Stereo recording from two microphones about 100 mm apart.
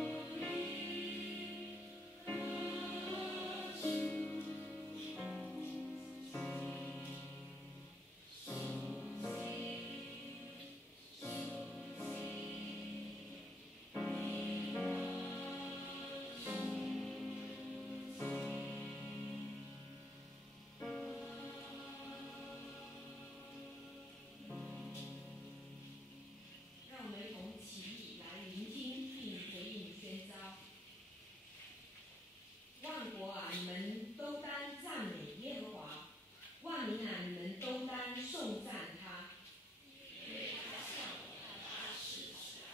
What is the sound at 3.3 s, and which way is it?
Music, 5° left (ahead or behind).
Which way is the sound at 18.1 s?
15° left (ahead or behind).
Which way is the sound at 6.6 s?
5° left (ahead or behind).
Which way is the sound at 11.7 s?
10° left (ahead or behind).